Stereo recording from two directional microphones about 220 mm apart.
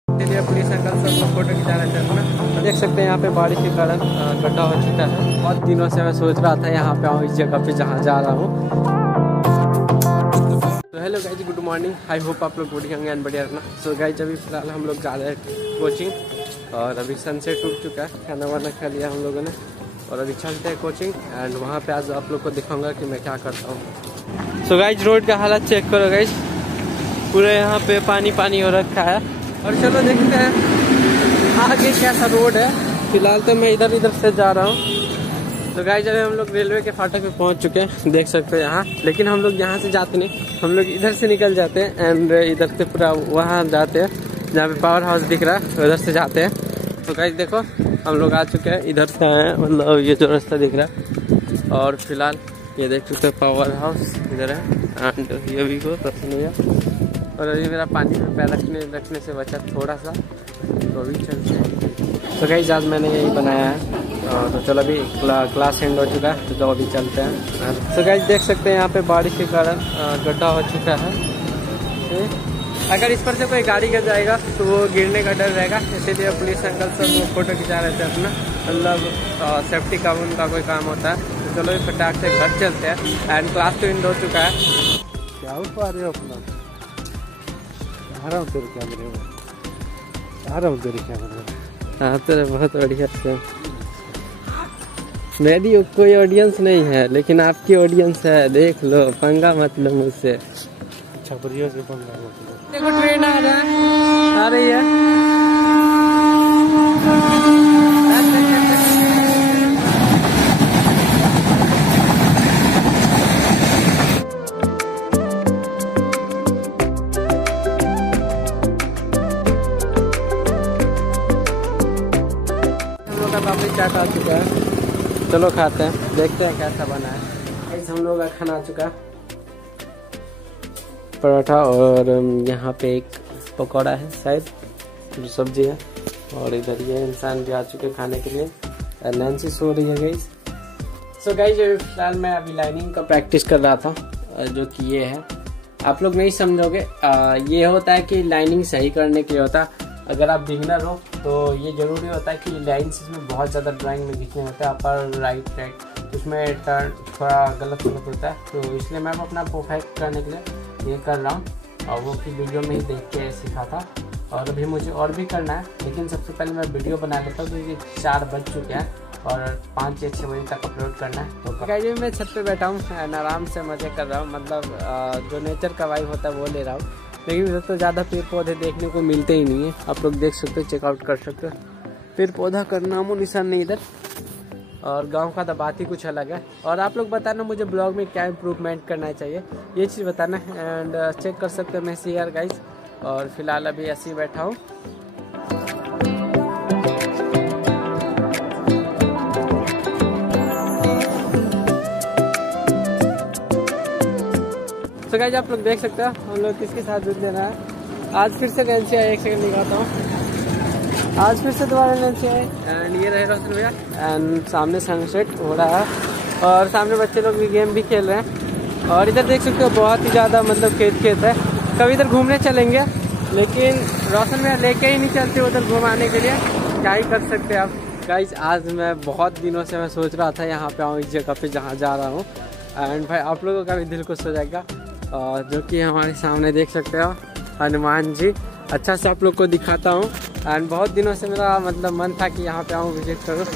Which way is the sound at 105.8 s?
10° left (ahead or behind).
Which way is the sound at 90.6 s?
10° right (ahead or behind).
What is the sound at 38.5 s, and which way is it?
A man's voice, 10° left (ahead or behind).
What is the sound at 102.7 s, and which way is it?
Speech, 10° right (ahead or behind).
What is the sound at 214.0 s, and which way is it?
Speech, 5° left (ahead or behind).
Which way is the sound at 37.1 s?
30° left (ahead or behind).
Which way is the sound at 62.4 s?
5° left (ahead or behind).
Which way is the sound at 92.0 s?
45° right (ahead or behind).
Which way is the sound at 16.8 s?
Centre (ahead or behind).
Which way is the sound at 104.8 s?
25° left (ahead or behind).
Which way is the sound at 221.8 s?
5° right (ahead or behind).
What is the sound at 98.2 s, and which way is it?
Speech, 50° right (ahead or behind).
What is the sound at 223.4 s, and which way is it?
Speech, 20° right (ahead or behind).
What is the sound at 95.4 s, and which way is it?
Speech, 40° right (ahead or behind).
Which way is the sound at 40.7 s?
10° left (ahead or behind).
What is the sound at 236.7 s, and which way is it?
Speech, 15° left (ahead or behind).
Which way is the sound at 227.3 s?
Centre (ahead or behind).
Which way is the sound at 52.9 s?
45° left (ahead or behind).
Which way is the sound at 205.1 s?
5° right (ahead or behind).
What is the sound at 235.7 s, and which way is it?
Speech, 50° left (ahead or behind).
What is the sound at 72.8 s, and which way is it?
Speech, 5° left (ahead or behind).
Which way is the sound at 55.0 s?
Centre (ahead or behind).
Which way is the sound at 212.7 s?
55° right (ahead or behind).